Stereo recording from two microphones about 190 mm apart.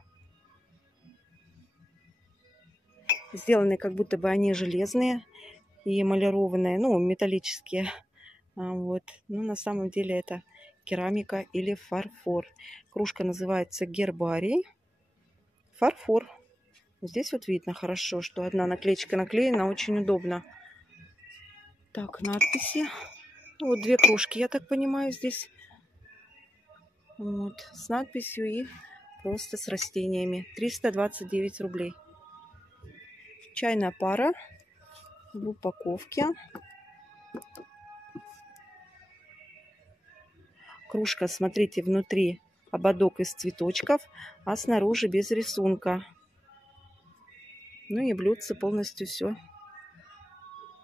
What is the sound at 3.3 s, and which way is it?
Speech, 10° left (ahead or behind).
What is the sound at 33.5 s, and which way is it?
A man's voice, 5° left (ahead or behind).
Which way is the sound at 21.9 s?
10° left (ahead or behind).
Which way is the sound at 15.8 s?
5° right (ahead or behind).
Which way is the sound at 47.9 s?
Centre (ahead or behind).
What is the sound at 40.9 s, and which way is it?
Speech, centre (ahead or behind).